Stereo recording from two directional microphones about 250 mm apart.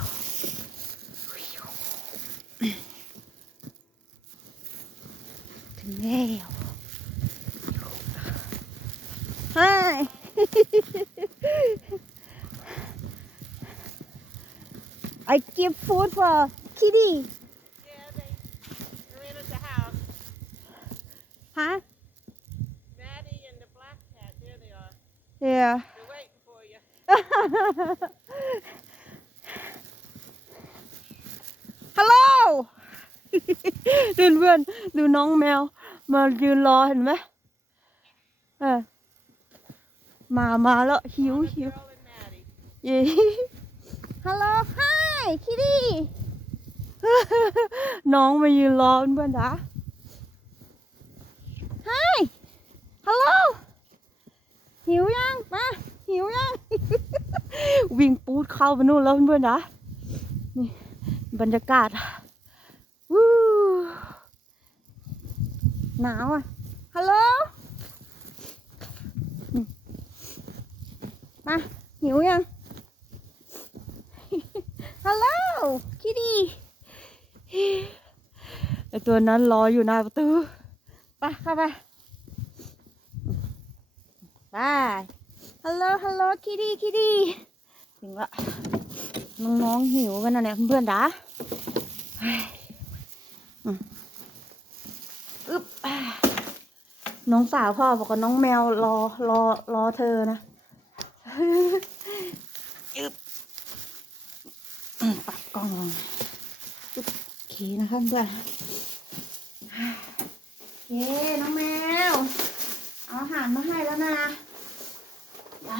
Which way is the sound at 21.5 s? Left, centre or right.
Centre.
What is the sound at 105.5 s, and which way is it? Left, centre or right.
Speech, centre.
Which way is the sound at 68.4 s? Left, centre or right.
Centre.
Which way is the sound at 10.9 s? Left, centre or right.
Centre.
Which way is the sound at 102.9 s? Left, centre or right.
Centre.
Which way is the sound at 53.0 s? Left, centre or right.
Centre.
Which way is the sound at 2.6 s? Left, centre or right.
Centre.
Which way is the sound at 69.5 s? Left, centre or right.
Right.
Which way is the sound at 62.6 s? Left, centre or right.
Centre.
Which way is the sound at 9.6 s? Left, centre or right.
Centre.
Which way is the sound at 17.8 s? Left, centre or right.
Centre.